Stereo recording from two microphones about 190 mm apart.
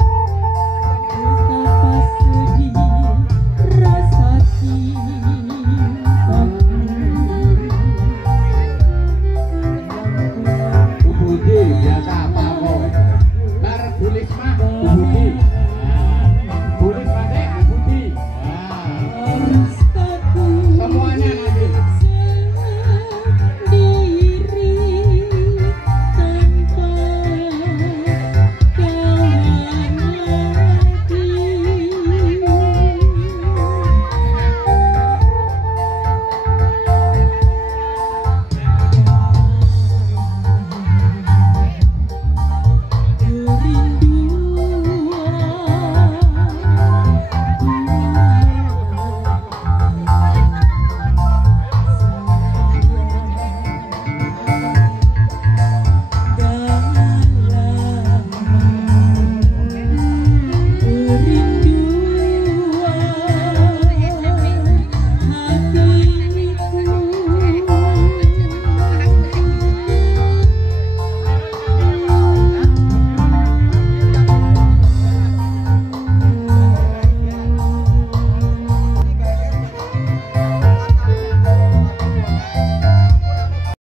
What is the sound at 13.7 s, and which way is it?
Music, 60° left (ahead or behind).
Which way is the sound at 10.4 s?
15° left (ahead or behind).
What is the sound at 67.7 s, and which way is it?
Music, 40° left (ahead or behind).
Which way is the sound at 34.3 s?
60° left (ahead or behind).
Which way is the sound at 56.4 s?
50° left (ahead or behind).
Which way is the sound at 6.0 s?
25° right (ahead or behind).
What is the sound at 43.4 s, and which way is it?
Music, 40° left (ahead or behind).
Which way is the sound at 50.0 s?
10° left (ahead or behind).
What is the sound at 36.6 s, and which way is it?
Music, 45° left (ahead or behind).